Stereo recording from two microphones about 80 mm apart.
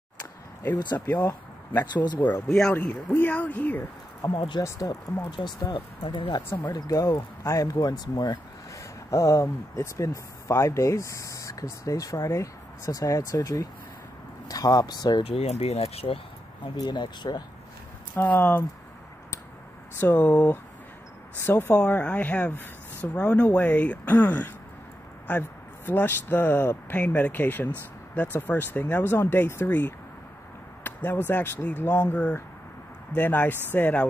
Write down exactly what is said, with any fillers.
Hey, what's up, y'all? Maxwell's World. We out here. We out here. I'm all dressed up. I'm all dressed up. Like I got somewhere to go. I am going somewhere. Um, it's been five days, because today's Friday, since I had surgery. Top surgery. I'm being extra. I'm being extra. Um, so, so far I have thrown away, I've flushed the pain medications. That's the first thing. That was on day three. That was actually longer than I said I was.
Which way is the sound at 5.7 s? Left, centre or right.
Left.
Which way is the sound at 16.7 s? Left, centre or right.
Left.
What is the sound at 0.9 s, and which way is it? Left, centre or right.
Speech, left.